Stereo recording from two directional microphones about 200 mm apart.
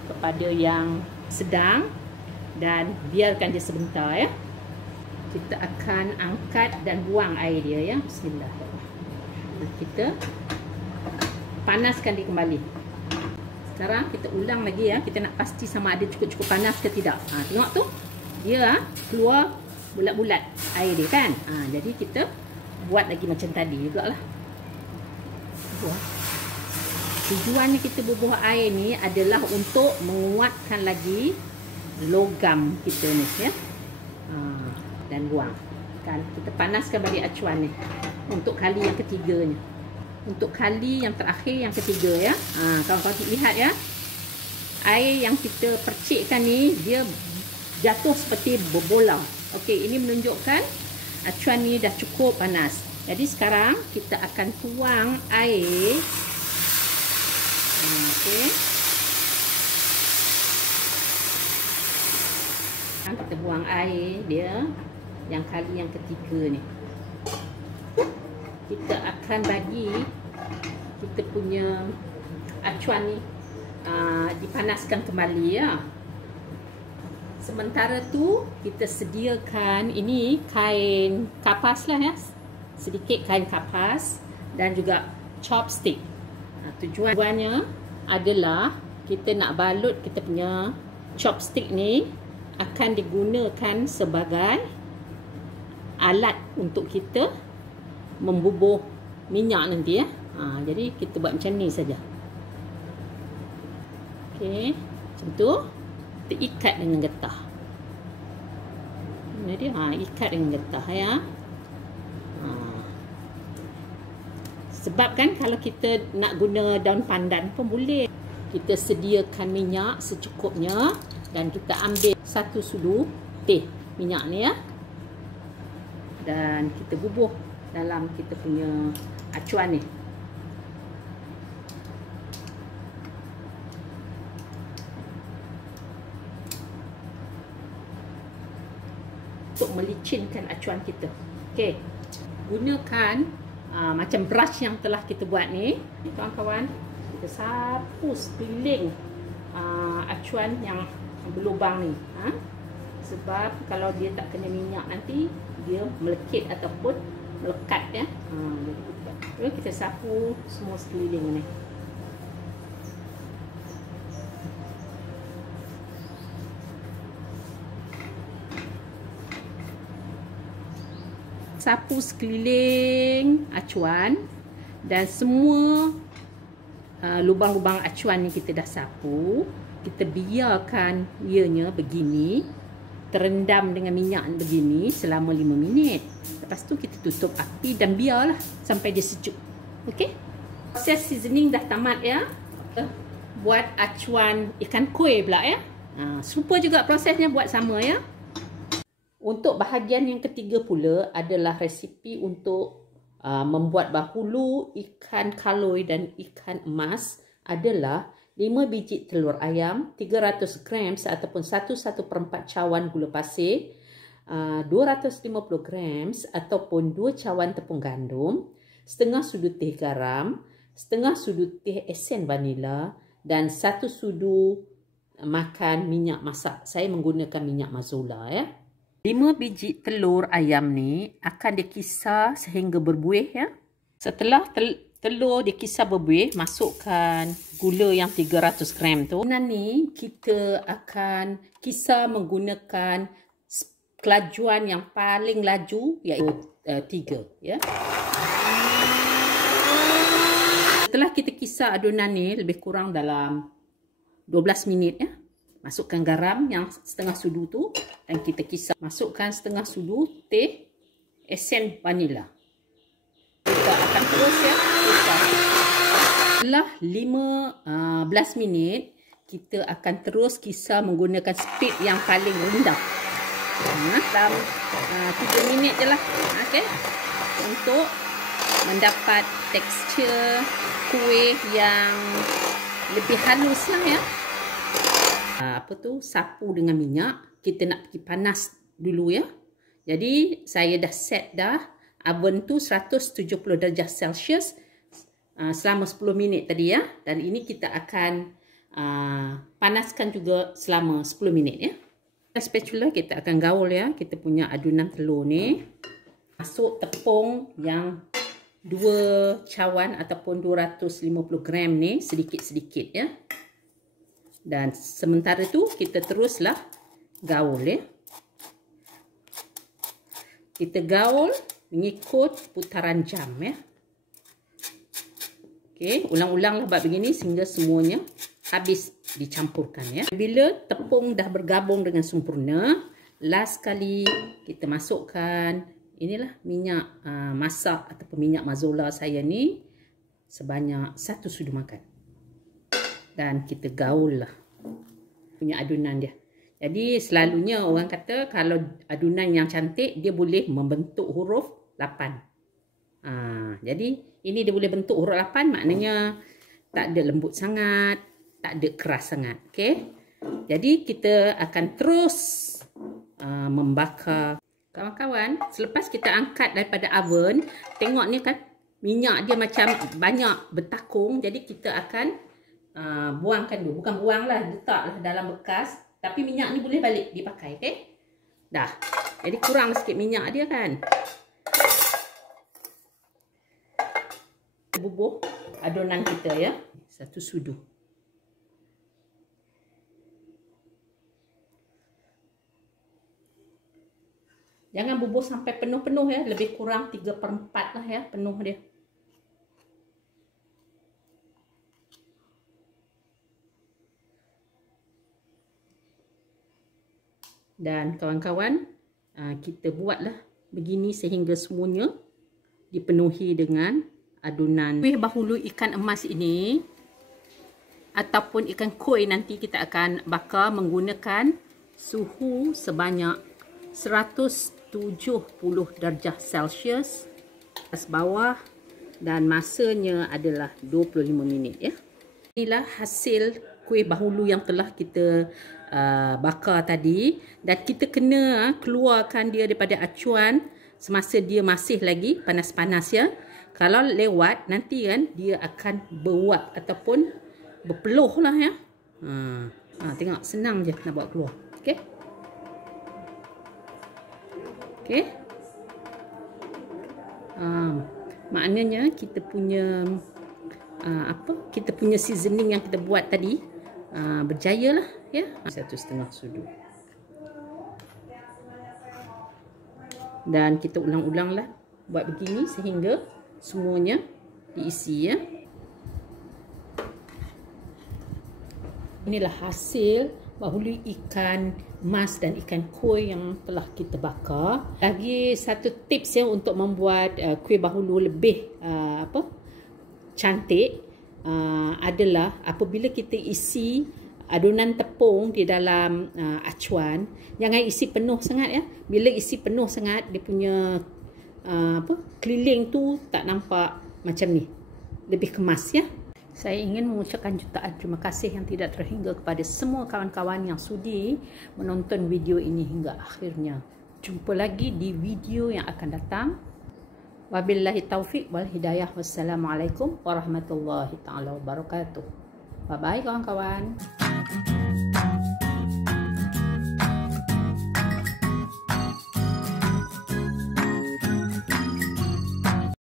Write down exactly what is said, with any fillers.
kepada yang sedang dan biarkan dia sebentar ya. Kita akan angkat dan buang air dia ya. Bismillahirrahmanirrahim. Kita panaskan dia kembali. Sekarang kita ulang lagi ya. Kita nak pasti sama ada cukup-cukup panas ke tidak. Ha, tengok tu. Dia ha, keluar bulat-bulat air dia kan. Ha, jadi kita buat lagi macam tadi jugalah. Buah. Tujuannya kita bubuh air ni adalah untuk menguatkan lagi logam kita ni ya. Ha, dan buang. Kan kita panaskan balik acuan ni untuk kali yang ketiganya. Untuk kali yang terakhir yang ketiga ya. Ha, kawan-kawan lihat ya. Air yang kita percikkan ni dia jatuh seperti berbola. Okey, ini menunjukkan acuan ni dah cukup panas. Jadi sekarang kita akan tuang air. Okey. Kita buang air dia yang kali yang ketiga ni. Kita akan bagi kita punya acuan ni uh, dipanaskan kembali ya. Sementara tu kita sediakan ini kain kapas lah ya. Sedikit kain kapas dan juga chopstick. Nah, tujuannya adalah kita nak balut kita punya chopstick ni akan digunakan sebagai alat untuk kita membubuh minyak nanti ya. Ha, jadi kita buat macam ni saja. Okey, macam tu. Kita ikat dengan getah. Ini dia. Ha, ikat dengan getah ya. Ha. Sebab kan kalau kita nak guna daun pandan pun boleh. Kita sediakan minyak secukupnya dan kita ambil satu sudu teh minyak ni ya. Dan kita bubuh dalam kita punya acuan ni. Untuk melicinkan acuan kita. Okey. Gunakan uh, macam brush yang telah kita buat ni. Kawan-kawan, kita sapu sekeliling uh, acuan yang berlubang ni. Ha? Sebab kalau dia tak kena minyak nanti dia melekit ataupun melekat ya. Ha, jadi kita, kita sapu semua sekeliling ni. Sapu sekeliling acuan dan semua lubang-lubang uh, acuan ni kita dah sapu. Kita biarkan ianya begini, terendam dengan minyak begini selama lima minit. Lepas tu kita tutup api dan biarlah sampai dia sejuk. Okey? Proses seasoning dah tamat ya. Buat acuan ikan koi pula ya. Ha, serupa juga prosesnya, buat sama ya. Untuk bahagian yang ketiga pula adalah resipi untuk uh, membuat bahulu ikan kaloi dan ikan emas adalah lima biji telur ayam, tiga ratus gram ataupun satu koma satu perempat cawan gula pasir, uh, dua ratus lima puluh gram ataupun dua cawan tepung gandum, setengah sudu teh garam, setengah sudu teh esen vanila dan satu sudu makan minyak masak. Saya menggunakan minyak Mazola ya. lima biji telur ayam ni akan dikisar sehingga berbuih ya. Setelah tel telur dikisar berbuih, masukkan gula yang tiga ratus gram tu. Dan ni kita akan kisar menggunakan kelajuan yang paling laju iaitu uh, tiga ya. Setelah kita kisar adunan ni lebih kurang dalam dua belas minit ya. Masukkan garam yang setengah sudu tu dan kita kisar. Masukkan setengah sudu teh esen vanila. Kita akan terus ya kisar. Setelah lima belas minit Kita akan terus kisar menggunakan speed yang paling rendah. Ha, dalam uh, tiga minit je lah. Okay. Untuk mendapat tekstur kuih yang lebih halus lah ya. Uh, apa tu? Sapu dengan minyak. Kita nak pergi panas dulu ya. Jadi saya dah set dah oven tu seratus tujuh puluh darjah Celsius uh, selama sepuluh minit tadi ya. Dan ini kita akan uh, panaskan juga selama sepuluh minit ya. Spatula kita akan gaul ya. Kita punya adunan telur ni. Masuk tepung yang dua cawan ataupun dua ratus lima puluh gram ni sedikit-sedikit ya. Dan sementara tu kita teruslah gaul ya. Kita gaul mengikut putaran jam ya. Okey, ulang-ulanglah buat begini sehingga semuanya habis dicampurkan ya. Bila tepung dah bergabung dengan sempurna, last kali kita masukkan inilah minyak uh, masak ataupun minyak mazola saya ni sebanyak satu sudu makan. Dan kita gaul lah punya adunan dia. Jadi selalunya orang kata kalau adunan yang cantik dia boleh membentuk huruf lapan. Ha, jadi ini dia boleh bentuk huruf lapan, maknanya tak ada lembut sangat, tak ada keras sangat. Okay? Jadi kita akan terus uh, membakar. Kawan-kawan, selepas kita angkat daripada oven, tengok ni kan minyak dia macam banyak bertakung. Jadi kita akan uh, buangkan dulu. Bukan buang lah, letaklah dalam bekas. Tapi minyak ni boleh balik dipakai. Okay? Dah. Jadi kurang sikit minyak dia kan. Bubuh adunan kita ya. Satu sudu. Jangan bubuh sampai penuh-penuh ya. Lebih kurang tiga per empat lah ya penuh dia. Dan kawan-kawan, kita buatlah begini sehingga semuanya dipenuhi dengan adunan. Kuih bahulu ikan emas ini ataupun ikan koi nanti kita akan bakar menggunakan suhu sebanyak seratus tujuh puluh darjah Celsius atas bawah dan masanya adalah dua puluh lima minit ya. Inilah hasil kuih bahulu yang telah kita uh, bakar tadi, dan kita kena keluarkan dia daripada acuan semasa dia masih lagi panas-panas ya. Kalau lewat nanti kan dia akan beruap ataupun berpeluh lah ya. Ha, ha, tengok senang je nak buat keluar. Okey. Okey. Ha, maknanya kita punya uh, apa? Kita punya seasoning yang kita buat tadi uh, berjaya lah ya. Satu setengah sudu. Dan kita ulang-ulang lah buat begini sehingga semuanya diisi ya. Inilah hasil bahulu ikan emas dan ikan koi yang telah kita bakar. Lagi satu tips ya untuk membuat uh, kuih bahulu lebih uh, apa cantik uh, adalah apabila kita isi adunan tepung di dalam uh, acuan, jangan isi penuh sangat ya. Bila isi penuh sangat, dia punya uh, apa keliling tu tak nampak macam ni, lebih kemas ya. Saya ingin mengucapkan jutaan terima kasih yang tidak terhingga kepada semua kawan-kawan yang sudi menonton video ini hingga akhirnya. Jumpa lagi di video yang akan datang. Wabillahi taufiq wal hidayah. Wassalamualaikum warahmatullahi taala wabarakatuh. Bye bye kawan-kawan.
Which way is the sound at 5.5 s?
50° right (ahead or behind).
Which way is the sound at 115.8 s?
30° right (ahead or behind).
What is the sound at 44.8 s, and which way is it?
A woman's voice, 45° right (ahead or behind).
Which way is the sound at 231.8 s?
10° left (ahead or behind).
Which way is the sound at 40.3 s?
50° right (ahead or behind).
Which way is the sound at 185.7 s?
50° right (ahead or behind).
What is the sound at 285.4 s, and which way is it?
A woman's voice, 50° right (ahead or behind).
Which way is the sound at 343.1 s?
50° right (ahead or behind).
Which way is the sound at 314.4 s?
55° right (ahead or behind).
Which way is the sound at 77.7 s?
50° right (ahead or behind).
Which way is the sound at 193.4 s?
45° right (ahead or behind).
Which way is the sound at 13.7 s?
55° right (ahead or behind).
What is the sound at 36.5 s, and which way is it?
A woman's voice, 50° right (ahead or behind).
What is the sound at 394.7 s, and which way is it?
Speech, 40° right (ahead or behind).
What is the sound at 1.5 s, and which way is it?
A woman's voice, 40° right (ahead or behind).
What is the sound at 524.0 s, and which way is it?
Music, centre (ahead or behind).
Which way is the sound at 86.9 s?
45° right (ahead or behind).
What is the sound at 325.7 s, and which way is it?
A woman's voice, 55° right (ahead or behind).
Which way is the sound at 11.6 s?
45° right (ahead or behind).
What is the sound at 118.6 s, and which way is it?
A woman's voice, 25° right (ahead or behind).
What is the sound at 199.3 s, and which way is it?
Speech, 20° right (ahead or behind).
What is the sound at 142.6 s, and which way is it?
A woman's voice, 55° right (ahead or behind).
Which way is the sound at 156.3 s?
40° right (ahead or behind).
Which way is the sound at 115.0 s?
35° right (ahead or behind).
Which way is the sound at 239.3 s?
40° right (ahead or behind).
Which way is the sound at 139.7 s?
40° right (ahead or behind).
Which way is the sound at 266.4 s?
40° right (ahead or behind).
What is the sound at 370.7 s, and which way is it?
A woman's voice, 55° right (ahead or behind).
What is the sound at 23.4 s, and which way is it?
A woman's voice, 45° right (ahead or behind).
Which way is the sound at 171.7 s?
45° right (ahead or behind).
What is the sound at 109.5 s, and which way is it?
A woman's voice, 30° right (ahead or behind).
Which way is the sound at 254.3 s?
50° right (ahead or behind).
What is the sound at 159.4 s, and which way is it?
A woman's voice, 40° right (ahead or behind).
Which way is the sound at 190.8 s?
45° right (ahead or behind).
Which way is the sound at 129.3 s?
50° right (ahead or behind).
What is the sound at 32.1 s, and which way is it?
A woman's voice, 45° right (ahead or behind).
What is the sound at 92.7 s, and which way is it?
A woman's voice, 30° right (ahead or behind).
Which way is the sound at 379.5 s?
50° right (ahead or behind).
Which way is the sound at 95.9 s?
30° right (ahead or behind).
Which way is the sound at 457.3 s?
55° right (ahead or behind).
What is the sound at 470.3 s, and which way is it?
A woman's voice, 55° right (ahead or behind).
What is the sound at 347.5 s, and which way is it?
Speech, 50° right (ahead or behind).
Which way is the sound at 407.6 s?
45° right (ahead or behind).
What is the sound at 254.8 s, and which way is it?
Speech, 50° right (ahead or behind).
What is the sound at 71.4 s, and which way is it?
A woman's voice, 50° right (ahead or behind).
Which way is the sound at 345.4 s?
40° right (ahead or behind).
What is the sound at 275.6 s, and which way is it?
Speech, 45° right (ahead or behind).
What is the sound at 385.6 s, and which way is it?
A woman's voice, 40° right (ahead or behind).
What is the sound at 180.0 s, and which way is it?
A woman's voice, 50° right (ahead or behind).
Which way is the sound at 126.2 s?
45° right (ahead or behind).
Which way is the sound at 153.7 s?
40° right (ahead or behind).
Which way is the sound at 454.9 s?
55° right (ahead or behind).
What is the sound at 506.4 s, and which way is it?
A woman's voice, 5° right (ahead or behind).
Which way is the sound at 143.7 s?
40° right (ahead or behind).